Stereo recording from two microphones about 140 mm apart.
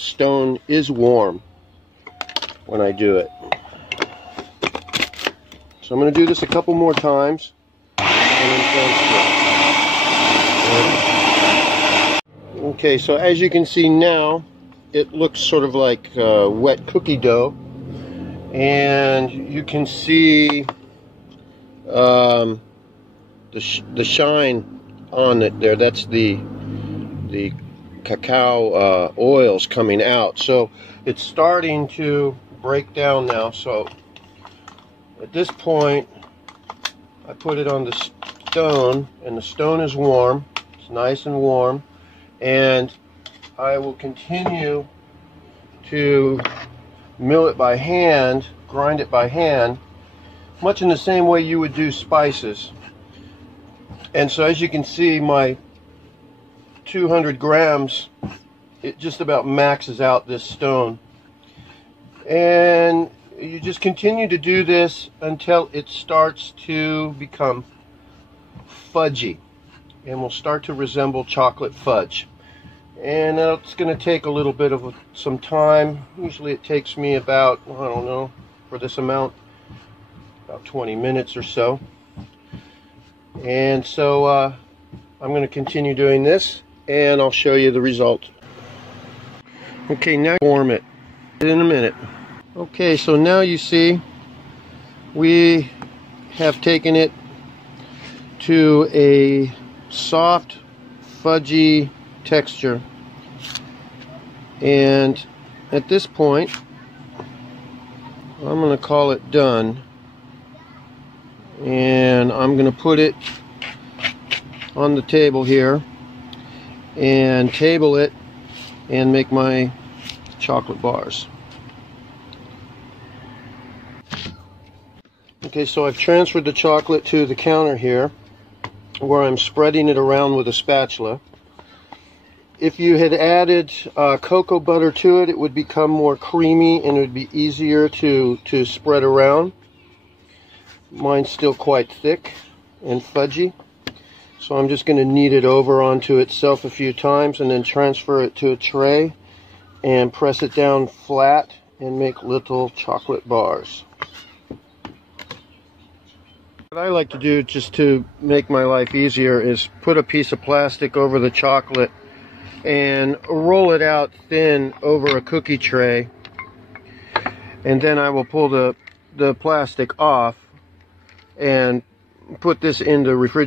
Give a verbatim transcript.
stone is warm when I do it. So I'm going to do this a couple more times and then transfer. Okay, so as you can see now, it looks sort of like uh, wet cookie dough, and you can see um, the, sh the shine on it there. That's the the cacao uh, oils coming out. So it's starting to break down now. So at this point, I put it on the stone, and the stone is warm. It's nice and warm, and I will continue to mill it by hand, grind it by hand, much in the same way you would do spices. And so as you can see, my two hundred grams, it just about maxes out this stone. And you just continue to do this until it starts to become fudgy and will start to resemble chocolate fudge. And uh, it's going to take a little bit of some time. Usually it takes me about, I don't know, for this amount, about twenty minutes or so. And so uh, I'm going to continue doing this, and I'll show you the result. Okay, now form it in a minute. Okay, so now you see we have taken it to a soft, fudgy texture. And at this point, I'm going to call it done. And I'm going to put it on the table here and table it and make my chocolate bars. Okay, so I've transferred the chocolate to the counter here, where I'm spreading it around with a spatula. If you had added uh, cocoa butter to it, it would become more creamy and it would be easier to, to spread around. Mine's still quite thick and fudgy, so I'm just going to knead it over onto itself a few times and then transfer it to a tray and press it down flat and make little chocolate bars. What I like to do, just to make my life easier, is put a piece of plastic over the chocolate and roll it out thin over a cookie tray, and then I will pull the, the plastic off and put this in the refrigerator.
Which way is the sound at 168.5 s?
20° right (ahead or behind).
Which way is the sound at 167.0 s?
20° right (ahead or behind).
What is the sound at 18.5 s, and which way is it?
Speech, 10° right (ahead or behind).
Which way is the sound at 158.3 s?
20° right (ahead or behind).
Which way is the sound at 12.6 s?
25° right (ahead or behind).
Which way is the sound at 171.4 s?
20° right (ahead or behind).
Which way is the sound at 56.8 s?
15° right (ahead or behind).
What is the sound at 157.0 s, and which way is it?
Speech, 45° right (ahead or behind).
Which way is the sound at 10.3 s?
Centre (ahead or behind).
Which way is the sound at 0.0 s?
35° right (ahead or behind).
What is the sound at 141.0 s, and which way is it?
Speech, 20° right (ahead or behind).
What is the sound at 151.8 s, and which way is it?
Speech, 20° right (ahead or behind).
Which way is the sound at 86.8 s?
25° right (ahead or behind).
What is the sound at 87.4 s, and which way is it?
Speech, 40° right (ahead or behind).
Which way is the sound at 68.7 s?
10° right (ahead or behind).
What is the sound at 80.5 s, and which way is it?
Speech, 10° right (ahead or behind).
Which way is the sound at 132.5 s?
20° right (ahead or behind).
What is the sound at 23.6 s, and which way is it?
Speech, 45° right (ahead or behind).